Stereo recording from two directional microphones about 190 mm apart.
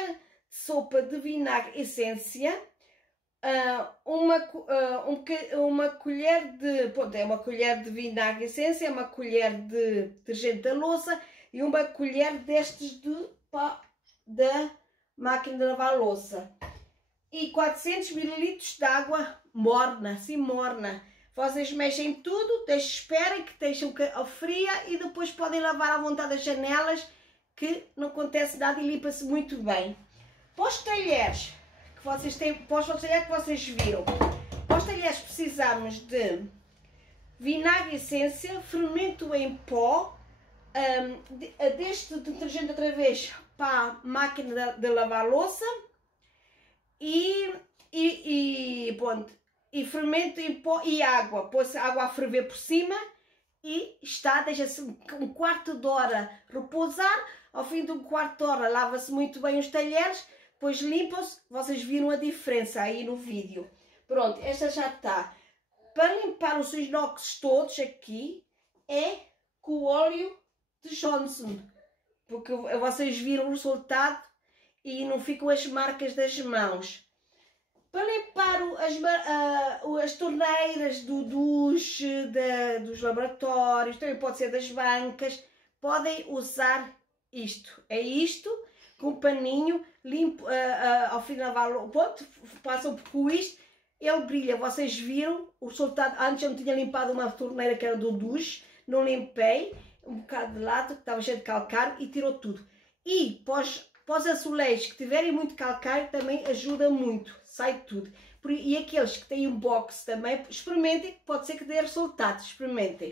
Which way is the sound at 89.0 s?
5° left (ahead or behind).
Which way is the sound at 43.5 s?
10° left (ahead or behind).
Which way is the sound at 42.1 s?
25° right (ahead or behind).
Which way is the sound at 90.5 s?
5° left (ahead or behind).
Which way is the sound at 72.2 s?
5° left (ahead or behind).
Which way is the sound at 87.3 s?
5° left (ahead or behind).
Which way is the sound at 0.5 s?
5° left (ahead or behind).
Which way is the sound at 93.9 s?
10° left (ahead or behind).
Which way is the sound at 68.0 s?
10° left (ahead or behind).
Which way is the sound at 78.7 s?
5° left (ahead or behind).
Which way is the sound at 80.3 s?
5° left (ahead or behind).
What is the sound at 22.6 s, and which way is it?
A woman's voice, 5° left (ahead or behind).